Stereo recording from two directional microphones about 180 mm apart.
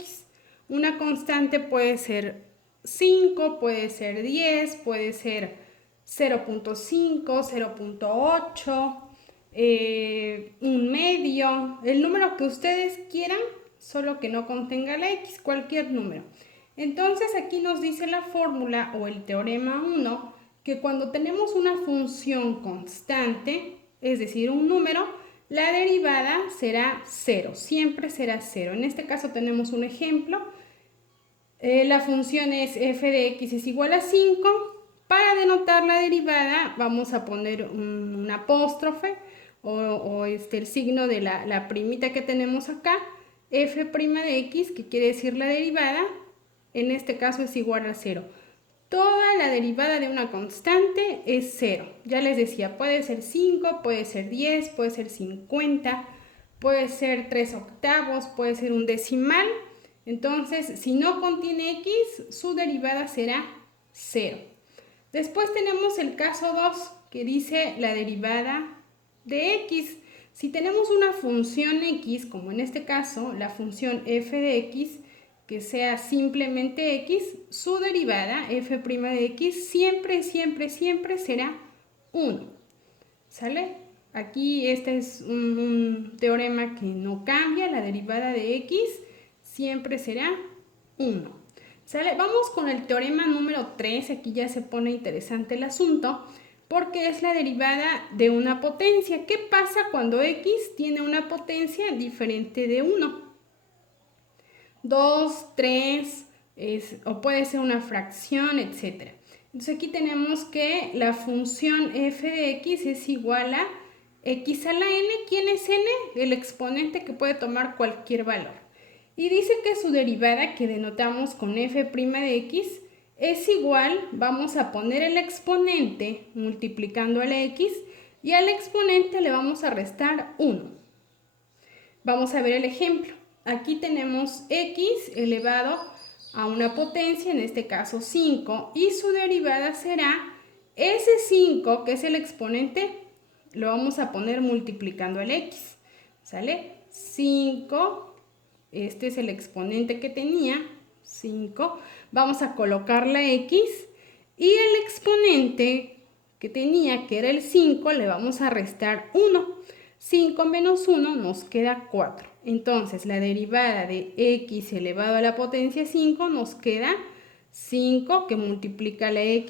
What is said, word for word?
Una constante puede ser cinco, puede ser diez, puede ser cero punto cinco, cero punto ocho, eh, un medio, el número que ustedes quieran, solo que no contenga la X, cualquier número. Entonces aquí nos dice la fórmula o el teorema uno que cuando tenemos una función constante, es decir, un número, la derivada será cero, siempre será cero. En este caso tenemos un ejemplo. Eh, la función es f de x es igual a cinco. Para denotar la derivada vamos a poner un, un apóstrofe o, o este, el signo de la, la primita que tenemos acá, f' de x, que quiere decir la derivada, en este caso es igual a cero. Toda la derivada de una constante es cero. Ya les decía, puede ser cinco, puede ser diez, puede ser cincuenta, puede ser tres octavos, puede ser un decimal. Entonces, si no contiene X, su derivada será cero. Después tenemos el caso dos, que dice la derivada de X. Si tenemos una función X, como en este caso, la función f de X, que sea simplemente X, su derivada, f' de X, siempre, siempre, siempre será uno. ¿Sale? Aquí este es un, un teorema que no cambia, la derivada de X siempre será uno. ¿Sale? Vamos con el teorema número tres, aquí ya se pone interesante el asunto, porque es la derivada de una potencia. ¿Qué pasa cuando X tiene una potencia diferente de uno? dos, tres, es, o puede ser una fracción, etcétera. Entonces aquí tenemos que la función f de x es igual a x a la n. ¿Quién es n? El exponente que puede tomar cualquier valor. Y dice que su derivada, que denotamos con f' de x, es igual, vamos a poner el exponente multiplicando a la x y al exponente le vamos a restar uno. Vamos a ver el ejemplo. Aquí tenemos x elevado a una potencia, en este caso cinco, y su derivada será ese cinco, que es el exponente, lo vamos a poner multiplicando al x, ¿sale? cinco, este es el exponente que tenía, cinco, vamos a colocar la x, y el exponente que tenía, que era el cinco, le vamos a restar uno. cinco menos uno nos queda cuatro. Entonces, la derivada de x elevado a la potencia cinco nos queda cinco, que multiplica la x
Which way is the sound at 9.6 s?
55° left (ahead or behind).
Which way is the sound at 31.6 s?
55° left (ahead or behind).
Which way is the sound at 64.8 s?
55° left (ahead or behind).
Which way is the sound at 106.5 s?
55° left (ahead or behind).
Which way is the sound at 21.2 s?
55° left (ahead or behind).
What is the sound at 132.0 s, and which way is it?
A woman's voice, 50° left (ahead or behind).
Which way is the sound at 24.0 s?
55° left (ahead or behind).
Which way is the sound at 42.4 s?
55° left (ahead or behind).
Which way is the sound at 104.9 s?
55° left (ahead or behind).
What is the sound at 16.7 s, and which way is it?
A woman's voice, 55° left (ahead or behind).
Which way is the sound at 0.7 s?
60° left (ahead or behind).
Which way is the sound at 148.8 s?
55° left (ahead or behind).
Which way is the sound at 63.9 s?
55° left (ahead or behind).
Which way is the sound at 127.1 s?
55° left (ahead or behind).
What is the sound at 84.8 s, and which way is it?
A woman's voice, 55° left (ahead or behind).